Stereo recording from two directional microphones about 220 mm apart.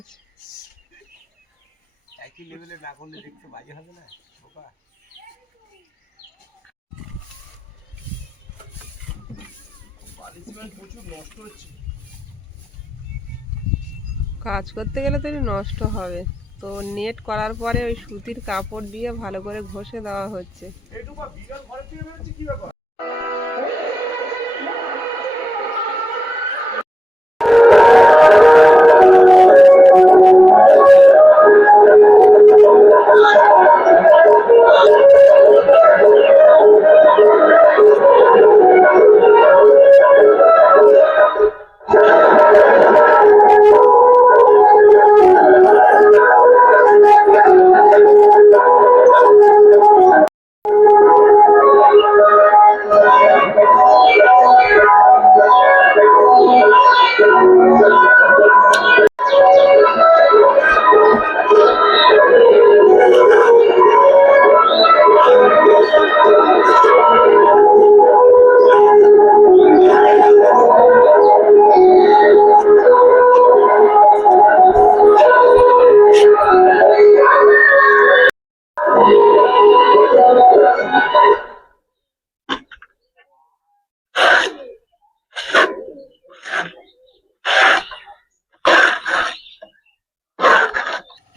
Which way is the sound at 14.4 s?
Centre (ahead or behind).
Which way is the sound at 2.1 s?
40° left (ahead or behind).